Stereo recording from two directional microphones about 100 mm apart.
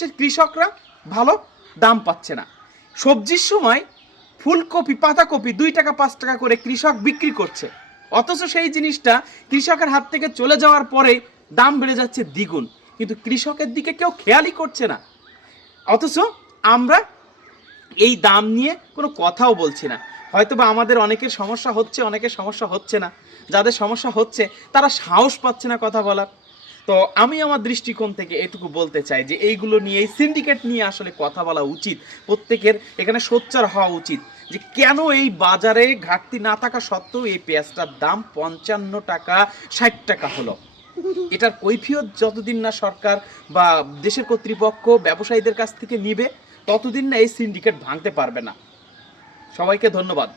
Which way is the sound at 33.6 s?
40° left (ahead or behind).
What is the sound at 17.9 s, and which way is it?
Speech, 40° left (ahead or behind).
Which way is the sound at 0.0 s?
40° left (ahead or behind).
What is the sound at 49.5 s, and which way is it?
A man's voice, 40° left (ahead or behind).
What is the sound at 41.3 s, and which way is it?
A man's voice, 40° left (ahead or behind).